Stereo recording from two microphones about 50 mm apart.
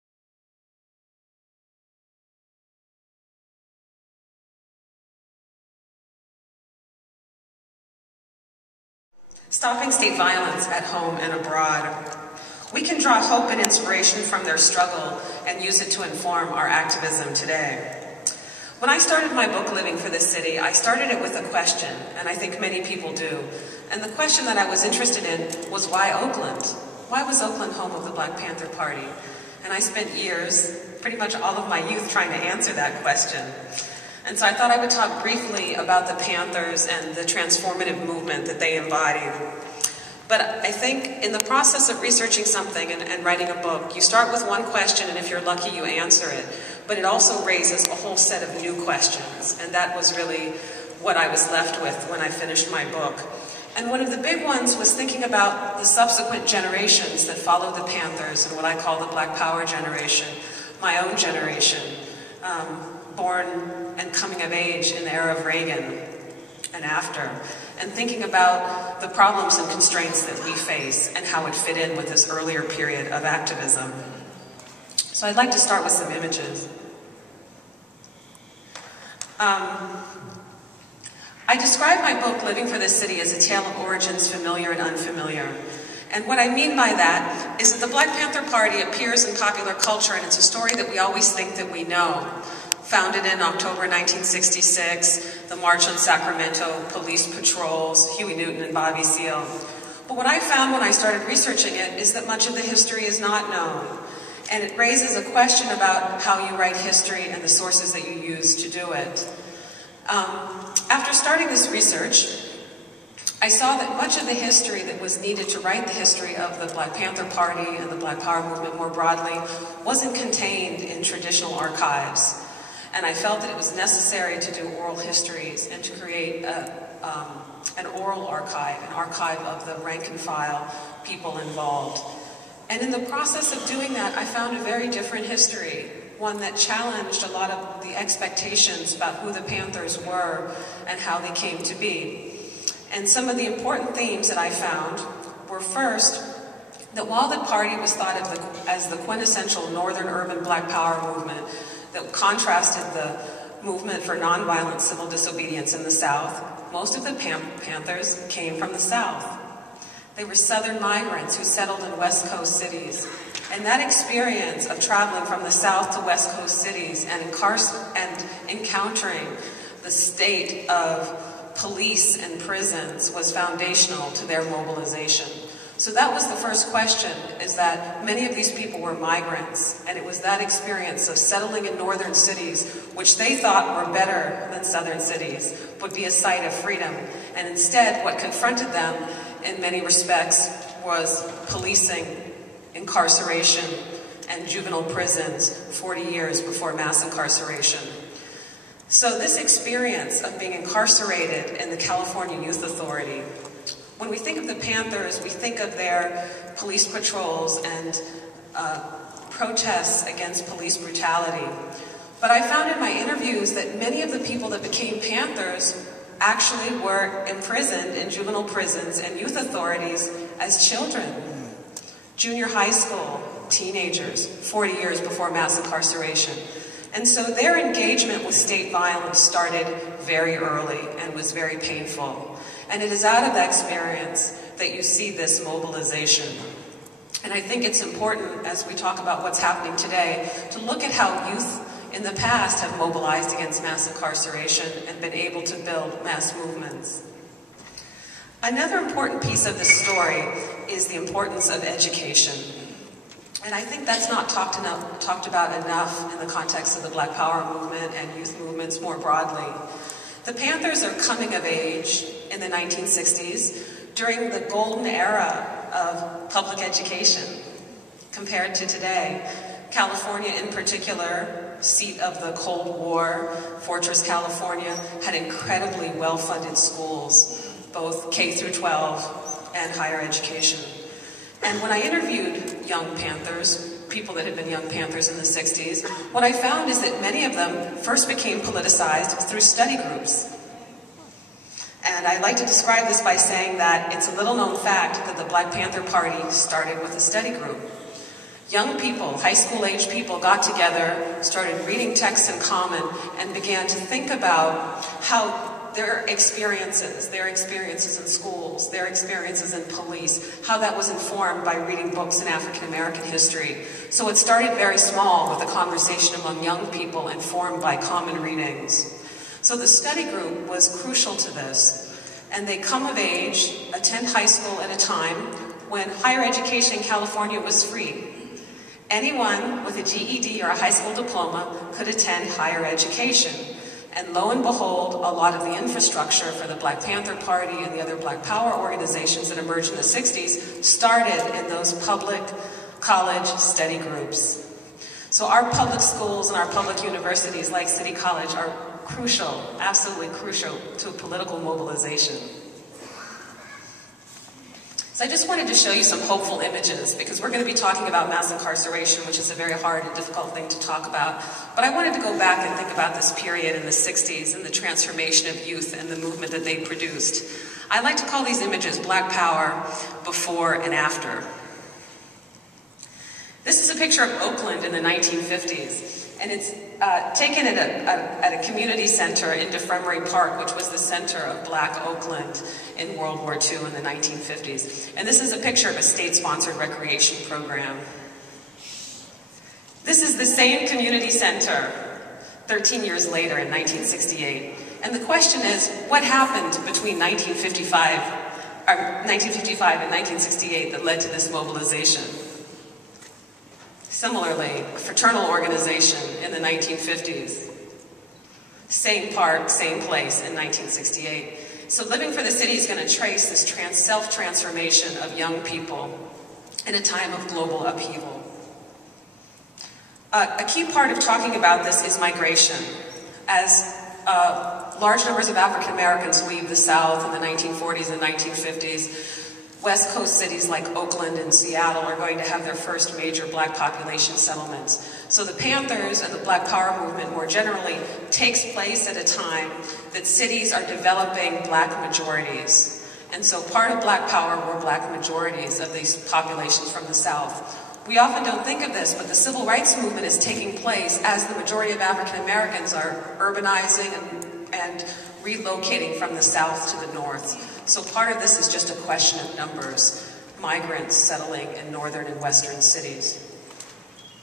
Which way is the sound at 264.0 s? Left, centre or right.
Left.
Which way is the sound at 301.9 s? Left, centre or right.
Left.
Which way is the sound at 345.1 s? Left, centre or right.
Left.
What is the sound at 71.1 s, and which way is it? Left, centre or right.
A woman's voice, left.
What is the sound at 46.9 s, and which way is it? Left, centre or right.
A woman's voice, left.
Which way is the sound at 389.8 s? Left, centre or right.
Left.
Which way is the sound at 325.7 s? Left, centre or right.
Left.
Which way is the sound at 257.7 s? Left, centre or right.
Left.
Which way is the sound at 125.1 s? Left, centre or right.
Right.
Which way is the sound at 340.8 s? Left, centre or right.
Left.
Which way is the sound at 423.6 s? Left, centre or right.
Left.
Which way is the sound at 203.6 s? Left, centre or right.
Left.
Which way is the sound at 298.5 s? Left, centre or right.
Left.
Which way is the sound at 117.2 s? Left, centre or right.
Left.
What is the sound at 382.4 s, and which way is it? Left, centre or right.
A man's voice, left.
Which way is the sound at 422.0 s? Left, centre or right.
Left.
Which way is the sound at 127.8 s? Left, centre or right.
Left.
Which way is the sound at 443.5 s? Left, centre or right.
Left.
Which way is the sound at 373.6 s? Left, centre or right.
Left.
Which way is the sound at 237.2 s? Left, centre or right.
Left.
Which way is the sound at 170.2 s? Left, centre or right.
Left.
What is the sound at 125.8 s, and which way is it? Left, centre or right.
A man's voice, left.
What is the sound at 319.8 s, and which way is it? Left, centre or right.
A man's voice, left.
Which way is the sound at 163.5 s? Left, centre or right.
Left.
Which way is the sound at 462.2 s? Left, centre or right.
Left.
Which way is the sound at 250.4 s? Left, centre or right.
Left.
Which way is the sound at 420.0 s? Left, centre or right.
Left.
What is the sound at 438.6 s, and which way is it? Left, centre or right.
A woman's voice, left.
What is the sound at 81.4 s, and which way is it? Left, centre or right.
A woman's voice, left.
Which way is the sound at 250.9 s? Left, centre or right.
Left.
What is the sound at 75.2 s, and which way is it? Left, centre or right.
A woman's voice, left.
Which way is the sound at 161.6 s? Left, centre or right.
Left.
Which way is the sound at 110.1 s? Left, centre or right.
Left.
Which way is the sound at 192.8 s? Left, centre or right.
Left.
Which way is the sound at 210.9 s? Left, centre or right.
Left.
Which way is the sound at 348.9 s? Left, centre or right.
Left.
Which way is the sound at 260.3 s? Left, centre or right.
Left.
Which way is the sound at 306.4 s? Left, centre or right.
Left.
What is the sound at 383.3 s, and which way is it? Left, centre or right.
A woman's voice, left.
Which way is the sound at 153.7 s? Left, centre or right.
Left.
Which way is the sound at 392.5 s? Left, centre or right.
Left.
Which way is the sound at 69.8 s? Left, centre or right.
Left.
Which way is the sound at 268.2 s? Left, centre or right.
Left.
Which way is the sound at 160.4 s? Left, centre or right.
Left.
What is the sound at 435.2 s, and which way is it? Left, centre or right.
A woman's voice, left.